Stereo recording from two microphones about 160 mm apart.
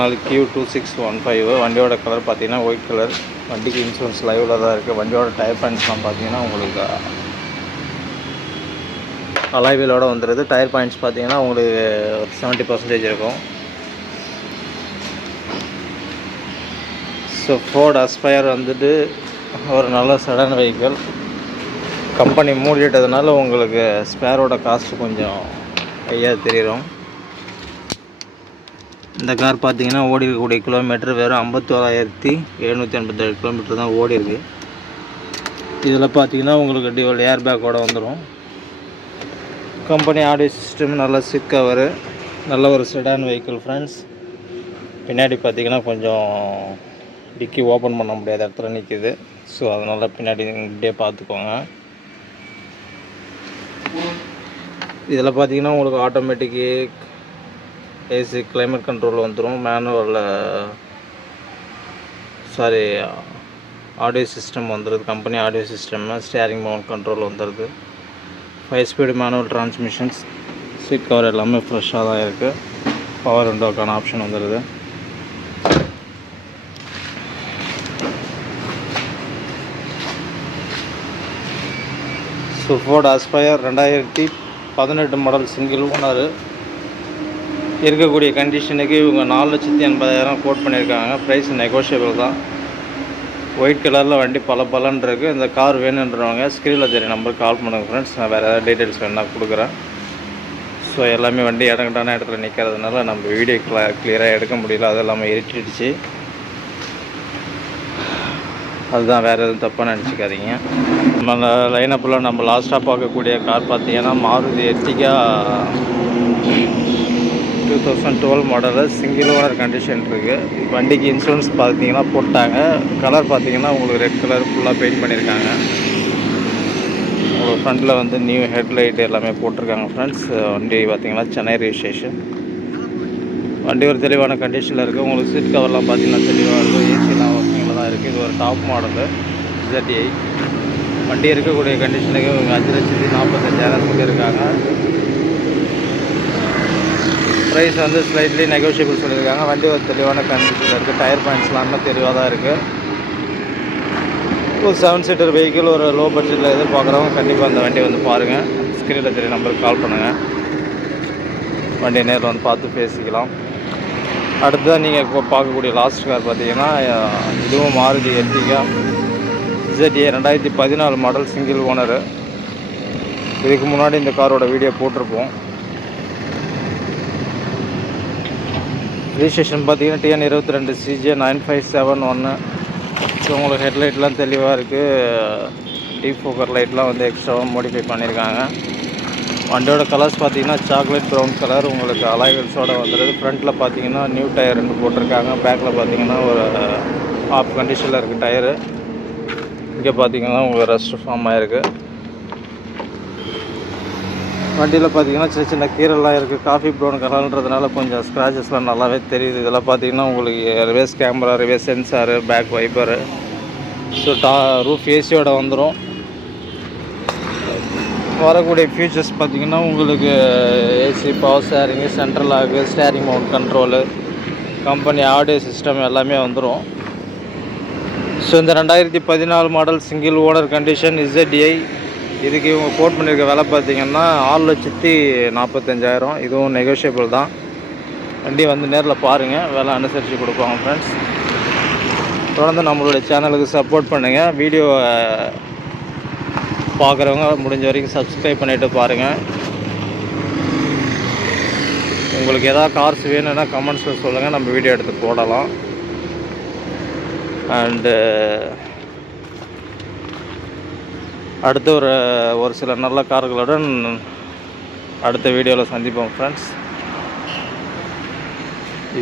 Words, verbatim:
Q two six one five வண்டியோட colour பார்த்தீங்கன்னா white colour. வண்டிக்கு இன்சூரன்ஸ் லைவில் தான் இருக்குது. வண்டியோட டயர் பாயிண்ட்ஸ்லாம் பார்த்தீங்கன்னா உங்களுக்கு அலாய்வீலோட வந்துடுது. டயர் பாயிண்ட்ஸ் பார்த்தீங்கன்னா உங்களுக்கு செவன்ட்டி பர்சன்டேஜ் இருக்கும். ஸோ ஃபோர்ட் அஸ்பயர் வந்துட்டு ஒரு நல்ல செடான் வெஹிக்கிள். கம்பெனி மூடிட்டதுனால உங்களுக்கு ஸ்பேரோட காஸ்ட் கொஞ்சம் ஐயா தெரியும். இந்த கார் பார்த்தீங்கன்னா ஓடி இருக்கக்கூடிய கிலோமீட்டர் வெறும் ஐம்பத்தோராயிரத்தி எழுநூற்றி ஐம்பத்தேழு கிலோமீட்டர் தான் ஓடி இருக்குது. இதில் பார்த்தீங்கன்னா உங்களுக்கு டியூவல் ஏர் பேக்கோட வந்துடும். கம்பெனி ஆடியோ சிஸ்டம், நல்ல சீட் கவரு, நல்ல ஒரு செடான் வெஹிக்கிள் ஃப்ரெண்ட்ஸ். பின்னாடி பார்த்தீங்கன்னா கொஞ்சம் டிக்கி ஓப்பன் பண்ண முடியாத இடத்துல நிற்கிது. ஸோ அதனால் பின்னாடி இப்படியே பார்த்துக்கோங்க. இதில் பார்த்தீங்கன்னா உங்களுக்கு ஆட்டோமேட்டிக்கு ஏசி கிளைமேட் கண்ட்ரோல் வந்துடும். மேனுவலில் சாரி ஆடியோ சிஸ்டம் வந்துடுது. Company audio system, steering mount control வந்துடுது. Five speed manual transmissions. Seat cover எல்லாமே ஃப்ரெஷ்ஷாக தான் இருக்குது. பவர் விண்டோக்கான ஆப்ஷன் வந்துடுது. ஸோ ஃபோர்ட் அஸ்பயர் ரெண்டாயிரத்தி பதினெட்டு மாடல் சிங்கிள் ஓனர். இருக்கக்கூடிய கண்டிஷனுக்கு இவங்க நாலு லட்சத்தி எண்பதாயிரம் கோட் பண்ணியிருக்காங்க. ப்ரைஸ் நெகோஷியபிள் தான். ஒயிட் கலரில் வண்டி பல பலன் இருக்குது. இந்த கார் வேணுன்றவங்க ஸ்க்ரீனில் தெரிய நம்பருக்கு கால் பண்ணுங்கள் ஃப்ரெண்ட்ஸ். நான் வேறு ஏதாவது டீட்டெயில்ஸ் வேணா கொடுக்குறேன். ஸோ எல்லாமே வண்டி இடங்கட்டான இடத்துல நிற்கிறதுனால நம்ம வீடியோ கிளா கிளியராக எடுக்க முடியல. அது இல்லாமல் இருட்டிடுச்சு. அதுதான், வேறு எதுவும் தப்பாக நினச்சிக்காதீங்க. நம்ம லைனப்பில் நம்ம லாஸ்ட்டாக பார்க்கக்கூடிய கார் பார்த்தீங்கன்னா Maruti Ertiga two thousand twelve மாடலில் சிங்கிள் ஓனர் கண்டிஷன் இருக்குது. வண்டிக்கு இன்சூரன்ஸ் பார்த்தீங்கன்னா போட்டாங்க. கலர் பார்த்தீங்கன்னா உங்களுக்கு ரெட் கலர் ஃபுல்லாக பெயிண்ட் பண்ணியிருக்காங்க. உங்களுக்கு ஃப்ரண்ட்டில் வந்து நியூ ஹெட்லைட் எல்லாமே போட்டிருக்காங்க ஃப்ரெண்ட்ஸ். வண்டி பார்த்தீங்கன்னா சென்னை ரெஜிஸ்ட்ரேஷன். வண்டி ஒரு தெளிவான கண்டிஷனில் இருக்குது. உங்களுக்கு சீட் கவர்லாம் பார்த்தீங்கன்னா தெளிவாக இருக்கும். ஏசிலாம் ஒர்க்கிங்கில் தான் இருக்குது. இது ஒரு டாப் மாடலு இசட் எயிட். வண்டி இருக்கக்கூடிய கண்டிஷனுக்கு இவங்க அஞ்சு லட்சத்தி நாற்பத்தஞ்சாயிரம் சொல்லியிருக்காங்க. ப்ரைஸ் வந்து ஸ்லைட்லி நெகோஷியபிள் சொல்லியிருக்காங்க. வண்டி ஒரு தெளிவான கண்டிஷனில் இருக்குது. டயர் பாயிண்ட்ஸ்லாம் தெளிவாக தான் இருக்குது. ஒரு செவன் சீட்டர் வெஹிக்கிள் ஒரு லோ பட்ஜெட்டில் எதிர்பார்க்குறவங்க கண்டிப்பாக அந்த வண்டி வந்து பாருங்கள். ஸ்க்ரீனில் தெரிய நம்பருக்கு கால் பண்ணுங்கள். வண்டி நேரில் வந்து பார்த்து பேசிக்கலாம். அடுத்ததான் நீங்கள் இப்போ பார்க்கக்கூடிய லாஸ்ட் கார் பார்த்தீங்கன்னா இதுவும் மாருதி எர்டிகா இசட் ஏ ரெண்டாயிரத்தி பதினாலு மாடல் சிங்கிள் ஓனரு. இதுக்கு முன்னாடி இந்த காரோட வீடியோ போட்டிருப்போம். ரிஜிஸ்ட்ரேஷன் பார்த்தீங்கன்னா டிஎன் இருபத்தி ரெண்டு சிஜே நைன் ஃபைவ் செவன் ஒன்று. ஸோ உங்களுக்கு ஹெட்லைட்லாம் தெளிவாக இருக்குது. டீப் ஃபோக்கர் லைட்லாம் வந்து எக்ஸ்ட்ராவாக மாடிஃபை பண்ணியிருக்காங்க. வண்டியோட கலர்ஸ் பார்த்தீங்கன்னா சாக்லேட் ப்ரௌன் கலர். உங்களுக்கு அலாய்வல்ஸோடு வந்துடுது. ஃப்ரண்ட்டில் பார்த்தீங்கன்னா நியூ டயர் ரெண்டு போட்டிருக்காங்க. பேக்கில் பார்த்தீங்கன்னா ஒரு ஆஃப் கண்டிஷனில் இருக்குது டயரு. இங்கே பார்த்தீங்கன்னா உங்களுக்கு ரஸ்ட் ஃபார்ம் ஆகிருக்கு. வண்டியில் பார்த்தீங்கன்னா சின்ன சின்ன கீரெல்லாம் இருக்குது. காஃபி ப்ரௌன் கலர்ன்றதுனால கொஞ்சம் ஸ்க்ராச்சஸ்லாம் நல்லாவே தெரியுது. இதெல்லாம் பார்த்தீங்கன்னா உங்களுக்கு ரிவேஸ் camera, ரிவேஸ் sensor, back wiper. So டா ரூஃப் ஏசியோட வந்துடும். வரக்கூடிய ஃபியூச்சர்ஸ் பார்த்திங்கன்னா உங்களுக்கு AC, power steering, central lock, steering mount control, company audio system எல்லாமே வந்துடும். ஸோ இந்த ரெண்டாயிரத்தி பதினாலு model single owner condition Z ஐ இதுக்கு இவங்க கோட் பண்ணியிருக்க விலை பார்த்திங்கன்னா ஆறு லட்சத்தி நாற்பத்தஞ்சாயிரம். இதுவும் நெகோஷியபிள் தான். வண்டி வந்து நேரில் பாருங்கள், விலை அனுசரித்து கொடுப்பாங்க ஃப்ரெண்ட்ஸ். தொடர்ந்து நம்மளுடைய சேனலுக்கு சப்போர்ட் பண்ணுங்கள். வீடியோ பார்க்குறவங்க முடிஞ்ச வரைக்கும் சப்ஸ்கிரைப் பண்ணிவிட்டு பாருங்கள். உங்களுக்கு எதாவது கார்ஸ் வேணும்னா கமெண்ட்ஸில் சொல்லுங்கள், நம்ம வீடியோ எடுத்து போடலாம். அண்டு அடுத்த ஒரு ஒரு சில நல்ல கார்களுடன் அடுத்த வீடியோவில் சந்திப்போம் ஃப்ரெண்ட்ஸ்.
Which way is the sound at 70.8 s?
35° left (ahead or behind).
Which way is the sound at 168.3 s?
25° right (ahead or behind).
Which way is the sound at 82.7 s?
20° left (ahead or behind).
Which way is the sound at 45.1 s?
50° left (ahead or behind).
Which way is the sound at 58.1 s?
10° right (ahead or behind).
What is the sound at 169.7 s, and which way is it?
Speech, 15° left (ahead or behind).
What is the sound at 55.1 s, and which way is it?
Speech, centre (ahead or behind).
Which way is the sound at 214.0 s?
20° left (ahead or behind).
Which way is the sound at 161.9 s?
15° left (ahead or behind).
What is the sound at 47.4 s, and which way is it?
Speech, 45° left (ahead or behind).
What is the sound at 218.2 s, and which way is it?
Speech, 25° left (ahead or behind).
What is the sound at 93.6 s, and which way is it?
A man's voice, 10° left (ahead or behind).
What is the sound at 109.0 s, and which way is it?
A man's voice, 10° left (ahead or behind).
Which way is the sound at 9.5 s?
15° left (ahead or behind).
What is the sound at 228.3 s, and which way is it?
Speech, 30° left (ahead or behind).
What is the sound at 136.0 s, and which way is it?
Speech, 90° left.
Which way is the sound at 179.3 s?
10° left (ahead or behind).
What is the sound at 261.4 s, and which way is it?
Speech, 15° left (ahead or behind).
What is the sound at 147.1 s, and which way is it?
Vehicle, 40° right (ahead or behind).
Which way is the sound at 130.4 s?
10° left (ahead or behind).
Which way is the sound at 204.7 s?
20° left (ahead or behind).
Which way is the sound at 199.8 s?
10° left (ahead or behind).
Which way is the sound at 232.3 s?
15° left (ahead or behind).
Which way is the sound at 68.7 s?
5° right (ahead or behind).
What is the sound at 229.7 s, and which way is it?
Speech, 25° left (ahead or behind).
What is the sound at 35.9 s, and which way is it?
Speech, 25° left (ahead or behind).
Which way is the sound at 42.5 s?
35° left (ahead or behind).